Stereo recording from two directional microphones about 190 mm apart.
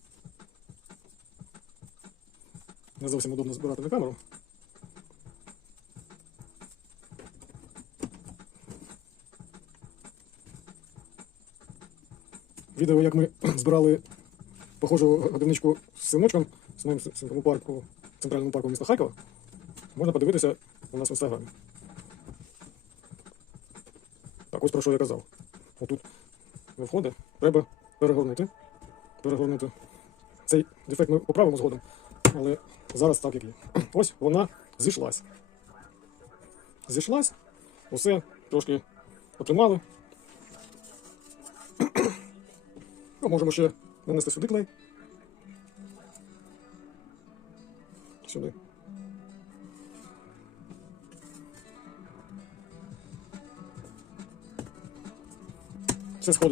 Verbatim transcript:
Не зовсім удобно збирати на камеру. Відео, як ми збирали похожу годівничку з синочком, з моїм синком у парку, в центральному парку міста Харкова, можна подивитися у нас в інстаграмі. Так, ось про що я казав. Отут не входить, треба перегорнути. Перегорнути. Цей дефект ми поправимо згодом, але зараз так, як є. Ось вона зійшлась. Зійшлась, усе трошки потримали. Ну, можемо ще нанести сюди клей. Сюди. Все сходить.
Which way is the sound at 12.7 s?
35° left (ahead or behind).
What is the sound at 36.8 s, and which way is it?
Speech, 35° left (ahead or behind).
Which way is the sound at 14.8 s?
50° left (ahead or behind).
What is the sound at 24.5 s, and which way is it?
Speech, 40° left (ahead or behind).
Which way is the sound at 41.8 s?
40° left (ahead or behind).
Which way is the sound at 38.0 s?
35° left (ahead or behind).